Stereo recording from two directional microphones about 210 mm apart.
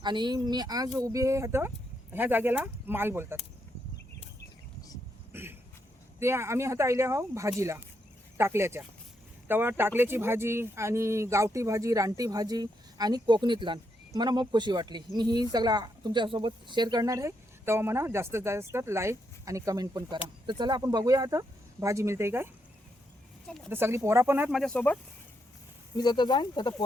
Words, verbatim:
आणि मी आज उभी आहे आता ह्या जागेला माल बोलतात ते. आम्ही आता आले आहो भाजीला टाकल्याच्या. तेव्हा टाकल्याची भाजी आणि गावठी भाजी, रानटी भाजी आणि कोकणीतला मला खूप खुशी वाटली. मी ही सगळा तुमच्यासोबत शेअर करणार आहे. तेव्हा मला जास्तीत जास्त लाईक आणि कमेंट पण करा. तर चला आपण बघूया आता भाजी मिळते काय. आता सगळी पोरा पण आहेत माझ्यासोबत. मी जर जाईन तर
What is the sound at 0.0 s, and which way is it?
Speech, 20° right (ahead or behind).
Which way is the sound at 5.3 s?
10° right (ahead or behind).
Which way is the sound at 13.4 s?
20° right (ahead or behind).